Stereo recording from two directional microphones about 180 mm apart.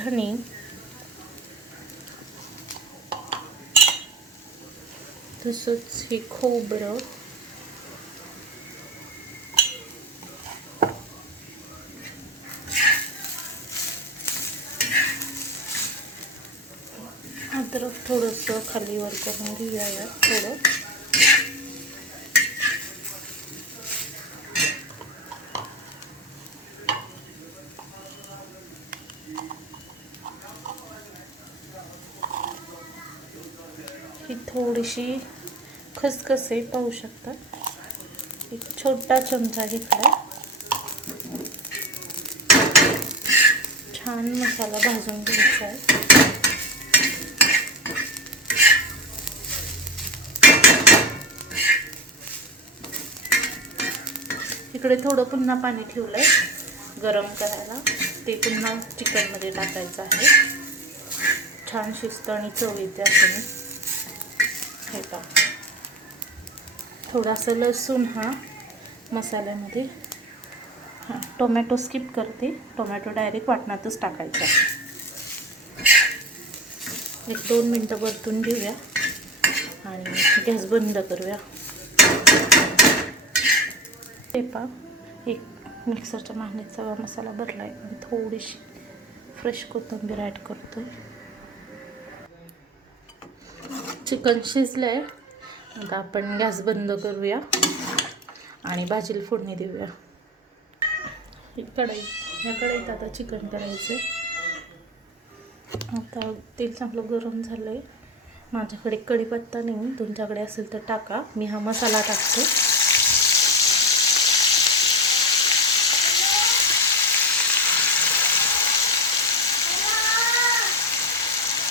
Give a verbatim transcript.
নেই। Dosyć kobro. अद्रक थोडंसं खालीवर करून घेऊया थोडं. ही थोडीशी खसखस आहे, पाहू शकता. एक छोटा चमचा घेतला. छान मसाला भाजून घ्यायचा आहे. इकडे थोडं पुन्हा पाणी ठेवलंय गरम करायला. ते पुन्हा चिकन मध्ये टाकायचं आहे. छान शिजतं आणि चव येते. असं हे पहा, थोडासा लसूण हा मसाल्यामध्ये. हां, टोमॅटो स्किप करते. टोमॅटो डायरेक्ट वाटणातच टाकायचा. एक दोन मिनटं परतून घेऊया आणि गॅस बंद करूया. ते पहा, एक मिक्सरच्या भांड्यात सगळा मसाला भरला आहे आणि थोडीशी फ्रेश कोथिंबीर ॲड करतोय. चिकन शिजलं आहे. आता आपण गॅस बंद करूया आणि भाजीला फोडणी देऊया. कढई, या कढईत आता चिकन करायचं आहे. आता तेल चांगलं गरम झालं आहे. माझ्याकडे कढीपत्ता नाही, तुमच्याकडे असेल तर टाका. मी हा मसाला टाकतो.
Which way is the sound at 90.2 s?
5° left (ahead or behind).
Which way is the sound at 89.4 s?
10° right (ahead or behind).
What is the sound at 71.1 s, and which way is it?
A woman's voice, 5° right (ahead or behind).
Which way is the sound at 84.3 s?
Centre (ahead or behind).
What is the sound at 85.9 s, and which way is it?
A woman's voice, 5° left (ahead or behind).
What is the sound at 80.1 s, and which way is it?
A woman's voice, 5° right (ahead or behind).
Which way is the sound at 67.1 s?
20° right (ahead or behind).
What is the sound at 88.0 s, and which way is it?
Speech, 50° right (ahead or behind).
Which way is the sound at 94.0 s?
25° right (ahead or behind).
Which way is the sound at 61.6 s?
10° right (ahead or behind).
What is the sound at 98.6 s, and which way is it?
Speech, 20° right (ahead or behind).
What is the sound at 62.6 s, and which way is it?
Dishes, 20° right (ahead or behind).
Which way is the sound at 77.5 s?
Centre (ahead or behind).